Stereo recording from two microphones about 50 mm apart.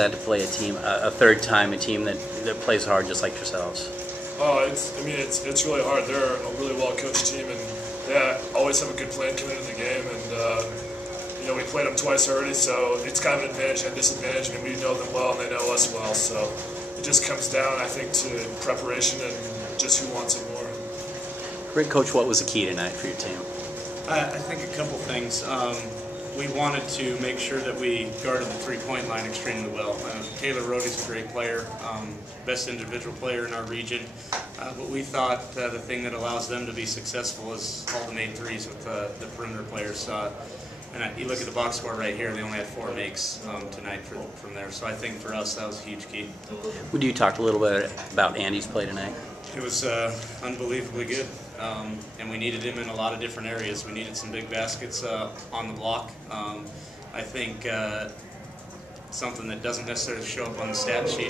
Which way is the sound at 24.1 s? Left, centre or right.
Centre.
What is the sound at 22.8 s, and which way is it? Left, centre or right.
Speech, right.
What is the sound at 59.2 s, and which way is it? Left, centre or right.
A man's voice, centre.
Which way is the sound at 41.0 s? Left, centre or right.
Centre.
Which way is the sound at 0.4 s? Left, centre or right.
Centre.